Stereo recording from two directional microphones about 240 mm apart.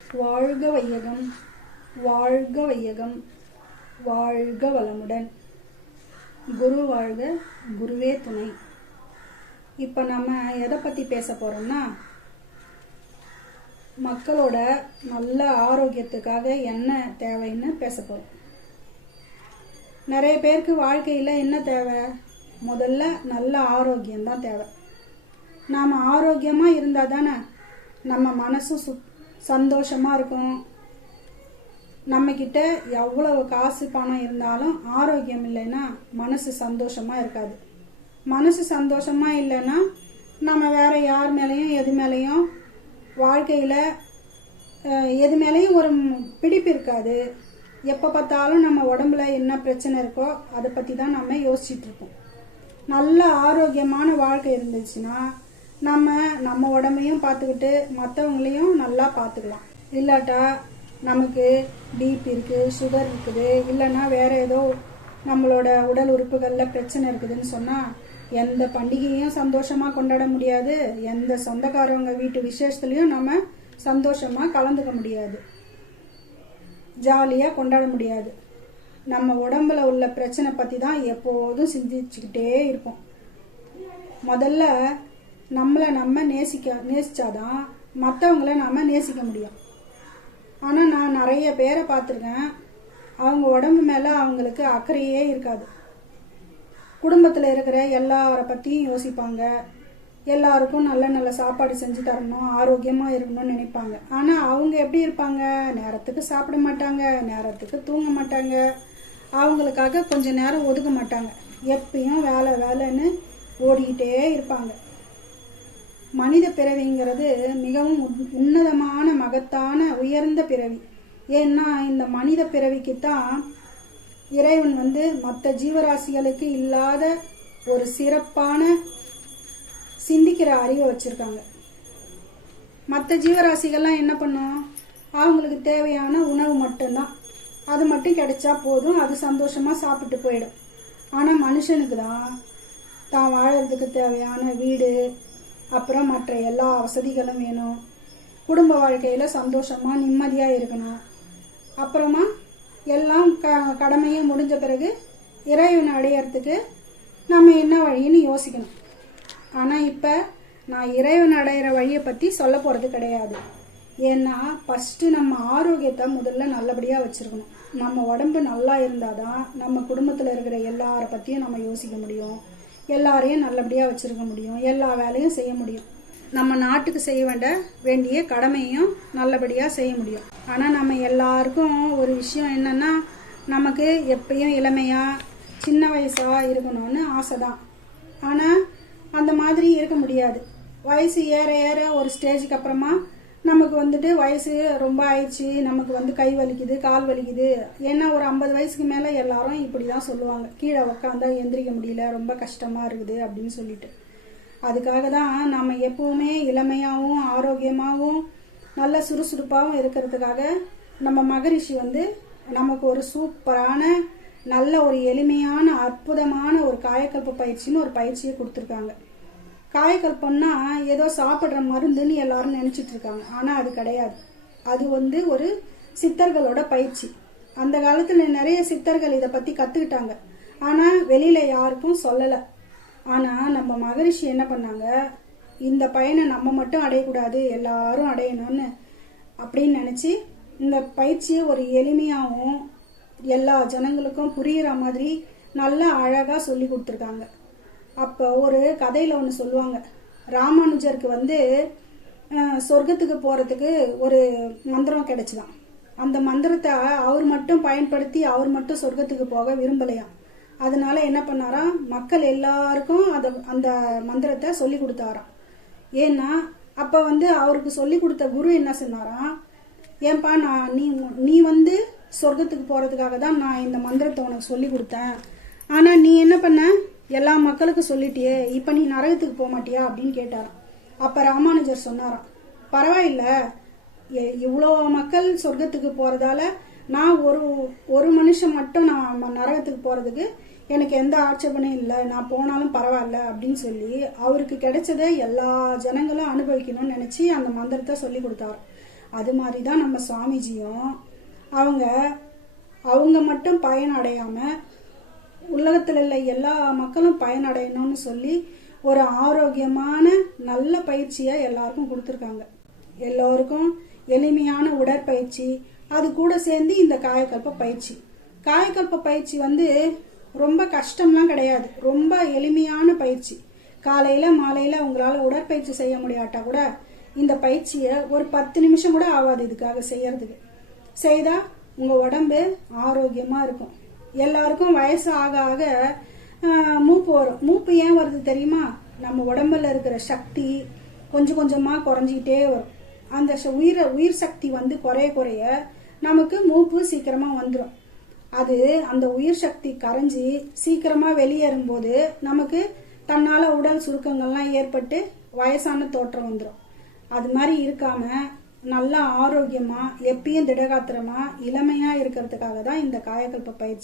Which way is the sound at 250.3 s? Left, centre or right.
Left.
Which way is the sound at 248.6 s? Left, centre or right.
Left.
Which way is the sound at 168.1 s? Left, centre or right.
Left.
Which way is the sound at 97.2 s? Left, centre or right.
Left.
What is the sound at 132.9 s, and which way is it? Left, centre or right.
A woman's voice, left.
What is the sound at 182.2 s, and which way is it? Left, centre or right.
A woman's voice, left.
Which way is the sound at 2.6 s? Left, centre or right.
Left.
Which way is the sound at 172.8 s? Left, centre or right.
Left.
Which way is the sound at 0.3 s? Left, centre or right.
Left.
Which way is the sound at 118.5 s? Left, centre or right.
Left.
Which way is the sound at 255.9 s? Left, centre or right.
Left.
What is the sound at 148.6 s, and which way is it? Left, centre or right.
A woman's voice, left.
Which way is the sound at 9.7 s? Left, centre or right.
Left.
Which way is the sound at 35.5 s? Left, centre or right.
Left.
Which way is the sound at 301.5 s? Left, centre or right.
Left.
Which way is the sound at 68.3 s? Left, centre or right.
Left.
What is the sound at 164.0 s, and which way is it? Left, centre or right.
A woman's voice, left.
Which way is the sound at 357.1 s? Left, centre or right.
Left.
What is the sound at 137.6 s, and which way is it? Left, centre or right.
A woman's voice, left.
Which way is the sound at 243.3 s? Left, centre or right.
Left.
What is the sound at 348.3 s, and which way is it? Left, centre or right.
A woman's voice, left.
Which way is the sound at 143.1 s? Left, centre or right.
Left.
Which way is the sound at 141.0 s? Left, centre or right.
Left.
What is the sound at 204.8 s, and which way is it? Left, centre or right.
A woman's voice, left.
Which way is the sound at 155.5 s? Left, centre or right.
Left.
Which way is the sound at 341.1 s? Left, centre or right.
Left.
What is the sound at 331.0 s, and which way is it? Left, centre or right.
A woman's voice, left.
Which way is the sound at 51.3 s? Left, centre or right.
Left.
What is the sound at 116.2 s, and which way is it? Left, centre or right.
A woman's voice, left.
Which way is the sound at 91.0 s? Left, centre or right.
Left.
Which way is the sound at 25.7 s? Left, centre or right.
Left.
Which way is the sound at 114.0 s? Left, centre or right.
Left.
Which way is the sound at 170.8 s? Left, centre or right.
Left.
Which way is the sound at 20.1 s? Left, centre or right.
Left.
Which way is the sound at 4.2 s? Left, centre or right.
Left.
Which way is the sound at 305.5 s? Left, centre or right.
Left.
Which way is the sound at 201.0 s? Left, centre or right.
Left.